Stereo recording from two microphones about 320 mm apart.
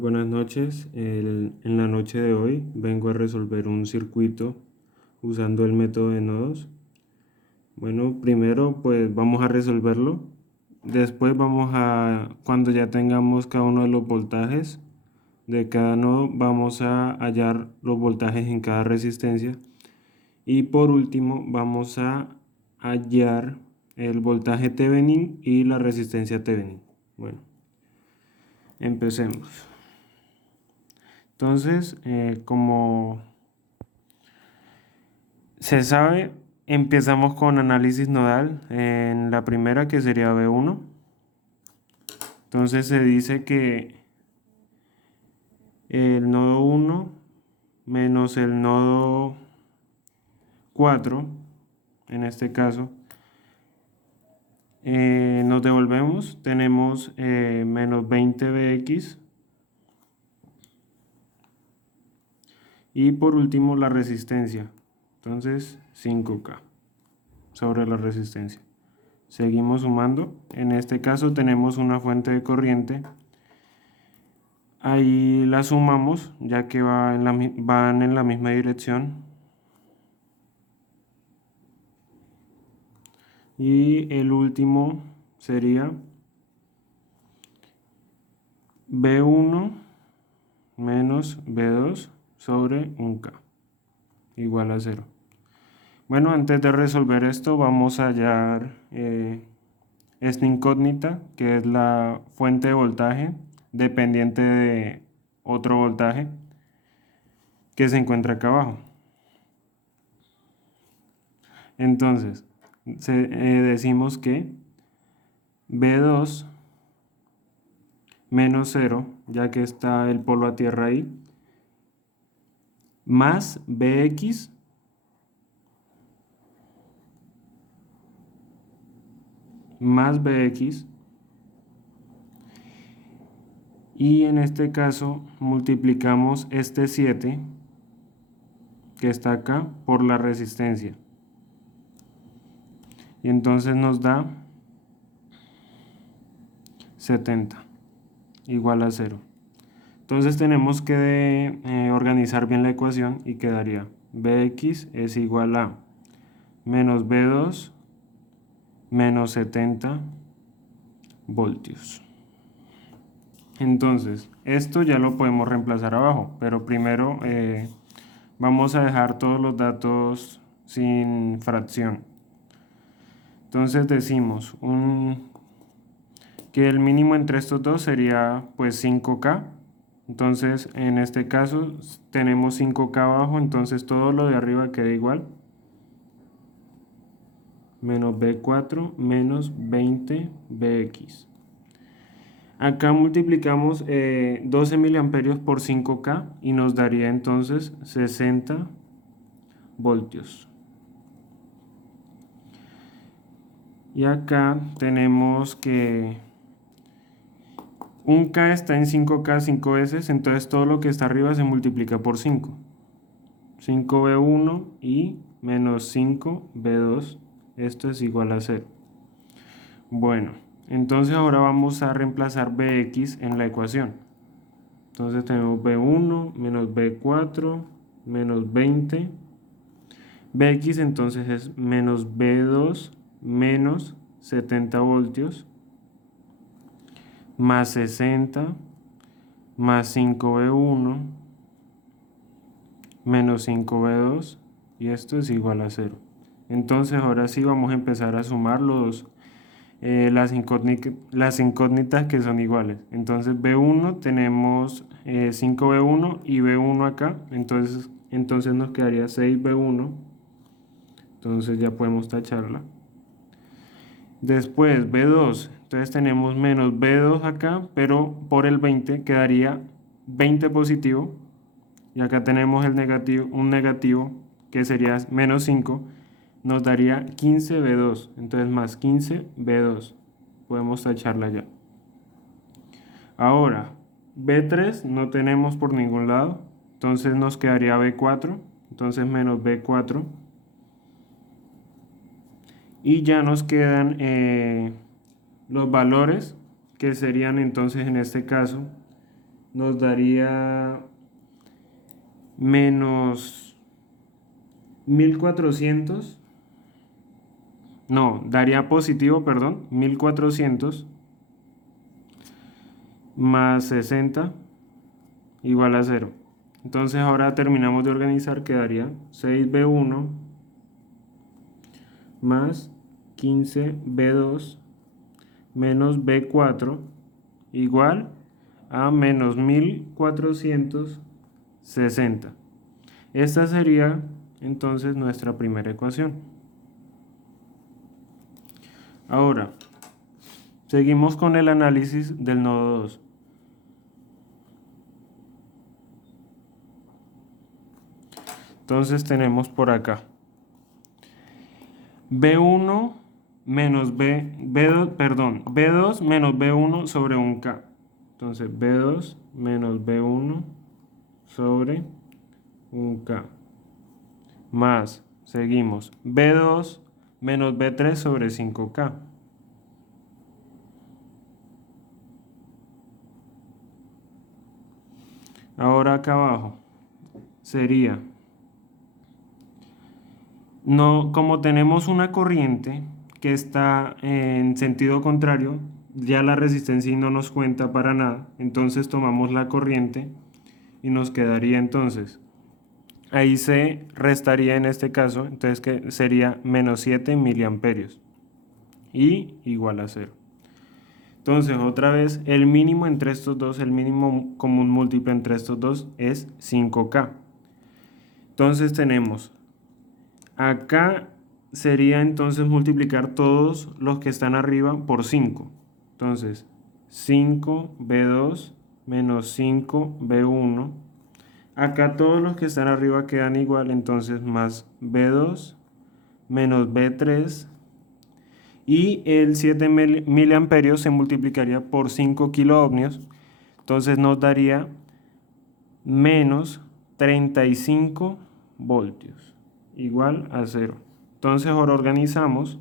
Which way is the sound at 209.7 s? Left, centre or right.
Left.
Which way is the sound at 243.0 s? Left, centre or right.
Left.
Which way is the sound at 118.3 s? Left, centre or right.
Left.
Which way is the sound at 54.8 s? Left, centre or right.
Left.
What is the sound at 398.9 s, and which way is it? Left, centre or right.
Speech, left.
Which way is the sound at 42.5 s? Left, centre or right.
Left.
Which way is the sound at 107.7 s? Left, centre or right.
Left.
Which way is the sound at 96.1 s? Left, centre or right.
Left.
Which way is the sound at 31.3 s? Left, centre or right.
Left.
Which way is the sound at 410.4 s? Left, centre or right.
Left.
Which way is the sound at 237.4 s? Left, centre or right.
Left.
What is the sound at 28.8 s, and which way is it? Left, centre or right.
Speech, left.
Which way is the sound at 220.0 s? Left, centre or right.
Left.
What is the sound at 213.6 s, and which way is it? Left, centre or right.
Speech, left.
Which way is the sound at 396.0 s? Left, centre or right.
Left.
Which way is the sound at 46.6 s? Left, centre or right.
Left.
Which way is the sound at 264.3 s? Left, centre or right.
Left.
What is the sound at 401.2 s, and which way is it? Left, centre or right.
Speech, left.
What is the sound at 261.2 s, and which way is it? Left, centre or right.
Speech, left.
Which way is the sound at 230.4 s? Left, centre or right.
Left.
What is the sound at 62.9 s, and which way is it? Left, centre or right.
Speech, left.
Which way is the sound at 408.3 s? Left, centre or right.
Left.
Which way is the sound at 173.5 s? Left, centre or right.
Left.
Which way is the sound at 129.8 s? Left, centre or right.
Left.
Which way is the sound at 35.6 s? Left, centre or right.
Left.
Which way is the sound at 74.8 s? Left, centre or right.
Left.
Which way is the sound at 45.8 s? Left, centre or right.
Left.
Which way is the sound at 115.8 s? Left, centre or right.
Left.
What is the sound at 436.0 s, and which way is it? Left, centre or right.
Speech, left.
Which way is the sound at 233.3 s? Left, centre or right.
Left.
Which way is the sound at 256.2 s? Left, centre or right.
Left.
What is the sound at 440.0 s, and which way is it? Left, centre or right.
Speech, left.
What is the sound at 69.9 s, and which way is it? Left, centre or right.
Speech, left.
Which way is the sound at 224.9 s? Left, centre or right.
Left.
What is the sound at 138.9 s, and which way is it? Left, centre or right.
Speech, left.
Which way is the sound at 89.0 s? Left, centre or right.
Left.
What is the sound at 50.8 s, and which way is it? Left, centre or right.
Speech, left.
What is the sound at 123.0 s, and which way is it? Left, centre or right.
Speech, left.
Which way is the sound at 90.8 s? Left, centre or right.
Left.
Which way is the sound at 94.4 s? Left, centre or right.
Left.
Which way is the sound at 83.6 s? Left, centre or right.
Left.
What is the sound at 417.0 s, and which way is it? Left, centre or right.
Speech, left.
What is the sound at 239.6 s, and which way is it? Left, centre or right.
Speech, left.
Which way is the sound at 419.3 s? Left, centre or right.
Left.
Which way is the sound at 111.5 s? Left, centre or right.
Left.